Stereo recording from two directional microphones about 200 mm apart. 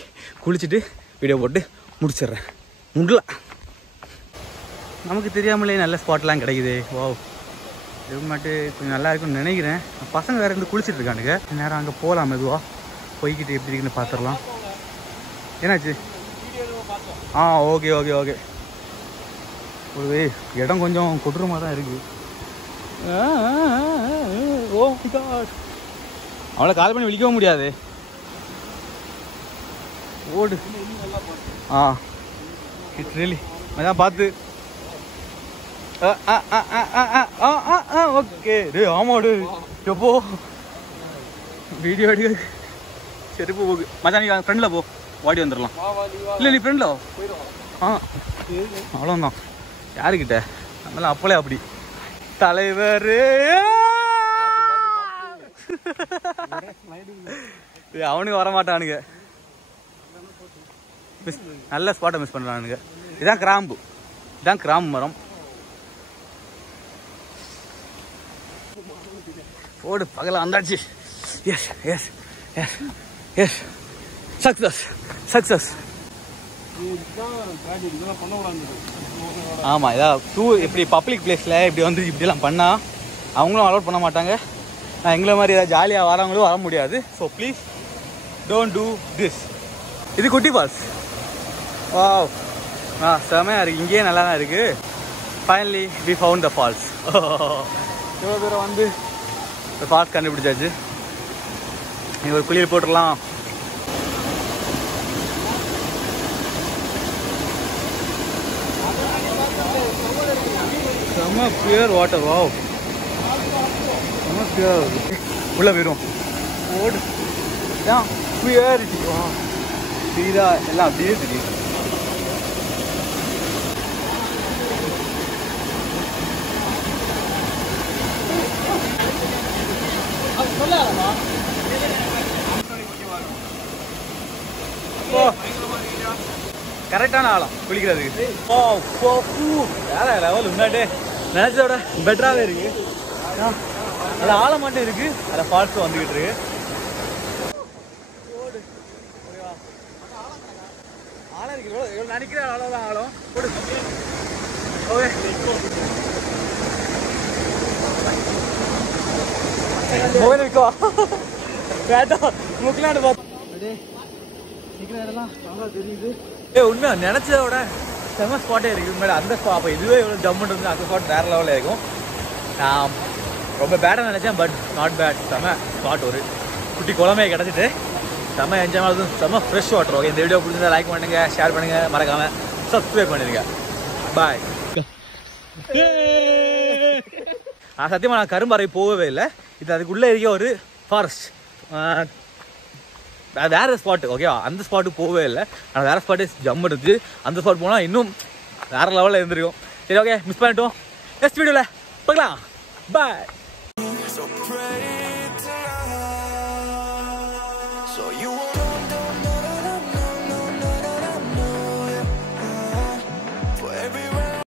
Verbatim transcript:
குளிச்சுட்டு வீடியோ போட்டு முடிச்சிடுறேன். முடியல நமக்கு தெரியாமலே நல்ல ஸ்பாட்லாம் கிடைக்குது. வா இது மட்டும் கொஞ்சம் நல்லா இருக்குன்னு நினைக்கிறேன். பசங்க வேறு இருந்து குளிச்சுட்டு இருக்கானுங்க. நேரம் அங்கே போகலாம், மெதுவாக போய்கிட்டு எப்படி இருக்குன்னு பார்த்துடலாம். என்னாச்சு? ஆ ஓகே ஓகே ஓகே ஒரு இடம் கொஞ்சம் கொடூரமாக தான் இருக்குது. ஓ அவளை கால் பண்ணி விழிக்கவும் முடியாது. ஓடு. ஆ இட்ஸ் ரியலி அதான் பார்த்து ஓகே டே ஆமாடு எப்போ வீடியோ எடுக்க செருப்பு போகு மச்சான். நீ ஃப்ரெண்டில் போ, வாடி வந்துடலாம். இல்லை நீ ஃப்ரெண்டில் ஆ அவ்வளோதான். யாருக்கிட்ட நம்மளாம் அப்பளே அப்படி தலைவர் அவனுக்கு வரமாட்டானுங்க. மிஸ் நல்ல ஸ்பாட்டை மிஸ் பண்ணுறானுங்க. இதான் கிராம்பு, இதான் கிராம்பு மரம். ஓடு பகல வந்தாச்சு. S S S S success success. ஆமாம் இதான் டூர் இப்படி பப்ளிக் பிளேஸில் இப்படி வந்து இப்படிலாம் பண்ணால் அவங்களும் அலோட் பண்ண மாட்டாங்க. எங்களை மாதிரி ஏதாவது ஜாலியாக வரவங்களும் வர முடியாது. So please don't do this. இது குட்டி பால்ஸ். வா ஆ செமையாக இருக்குது. இங்கேயே நல்லா தான் இருக்குது. Finally we found the falls. இவ்வளோ தூரம் வந்து இந்த ஃபால்ஸ் கண்டுபிடிச்சாச்சு. நீ ஒரு குளியல் போட்டுடலாம். செம்ம பியூர் வாட்டர். வா செம்ம பியூர். உள்ளே போயிடும். ஓடு தான் பியூரிட்டி. வா சீதா எல்லாம் அப்படியே தெரியும். கரெக்டான ஆழம் குளிக்கிறதுக்கு. வேற லெவல். முன்னாடி நினைச்சதோட பெட்டராகவே இருக்கு. அது ஆழம் மட்டும் இருக்கு, அதில் ஃபால்ஸும் வந்துகிட்டு இருக்கு. ஆழம் இருக்கு. எவ்வளோ நினைக்கிற அளவுதான் ஆழம். ஓகே மொபைல் இருக்கோ வேட்டம் முக்கிலாண்டு பார்த்தோம். ஏ உண்மையா நினைச்சதோட செம ஸ்பாட்டே இருக்கு. உண்மையில அந்த ஸ்பாட் இதுவே இவ்வளோ ஜம்முன்னு இருந்து அந்த ஸ்பாட் வேற லெவலில் இருக்கும். நான் ரொம்ப பேடாக நினைச்சேன், பட் நாட் பேட். செம ஸ்பாட். ஒரு குட்டி குளமே கிடச்சிட்டு செம என்ஜாய் பண்ணுறது. செம ஃப்ரெஷ் வாட்டர். ஓகே இந்த வீடியோ பிடிச்சிருந்தா லைக் பண்ணுங்க, ஷேர் பண்ணுங்க, மறக்காம சப்ஸ்கிரைப் பண்ணிடுங்க. பாய். நான் சத்தியமாக நான் கரும்பாறை போகவே இல்லை. இது அதுக்குள்ளே இருக்க ஒரு ஃபாரஸ்ட் வேறு ஸ்பாட்டு. ஓகேவா அந்த ஸ்பாட்டுக்கு போகவே இல்லை. ஆனால் வேறு ஸ்பாட்டு ஜம்மு இருந்துச்சு. அந்த ஸ்பாட் போனால் இன்னும் வேறு லெவலில் இருந்திருக்கும். சரி ஓகே மிஸ் பண்ணிட்டோம். நெக்ஸ்ட் வீடியோவில் பார்க்கலாம். பாய்.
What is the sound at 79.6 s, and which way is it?
Speech, 5° left (ahead or behind).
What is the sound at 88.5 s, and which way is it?
Speech, 5° left (ahead or behind).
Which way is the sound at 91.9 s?
15° left (ahead or behind).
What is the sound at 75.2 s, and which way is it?
Speech, 10° left (ahead or behind).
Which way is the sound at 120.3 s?
5° left (ahead or behind).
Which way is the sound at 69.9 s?
15° left (ahead or behind).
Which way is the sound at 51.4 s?
Centre (ahead or behind).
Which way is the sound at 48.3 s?
Centre (ahead or behind).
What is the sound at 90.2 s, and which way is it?
Speech, 15° left (ahead or behind).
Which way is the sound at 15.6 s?
15° left (ahead or behind).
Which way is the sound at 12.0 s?
15° left (ahead or behind).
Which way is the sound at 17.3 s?
15° left (ahead or behind).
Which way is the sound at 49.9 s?
Centre (ahead or behind).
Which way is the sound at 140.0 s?
Centre (ahead or behind).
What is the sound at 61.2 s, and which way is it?
A man's voice, 10° left (ahead or behind).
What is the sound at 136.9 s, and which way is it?
Speech, centre (ahead or behind).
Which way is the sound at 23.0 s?
30° left (ahead or behind).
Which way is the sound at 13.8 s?
Centre (ahead or behind).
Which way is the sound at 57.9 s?
Centre (ahead or behind).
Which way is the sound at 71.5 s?
10° left (ahead or behind).